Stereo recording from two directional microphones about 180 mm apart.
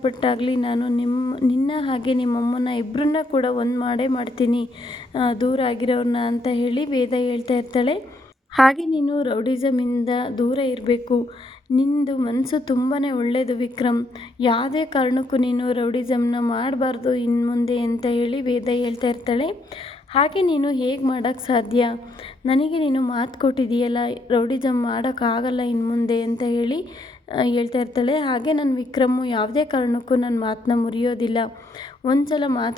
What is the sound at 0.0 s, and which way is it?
Speech, 30° left (ahead or behind).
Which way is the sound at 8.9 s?
25° left (ahead or behind).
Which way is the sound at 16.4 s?
25° left (ahead or behind).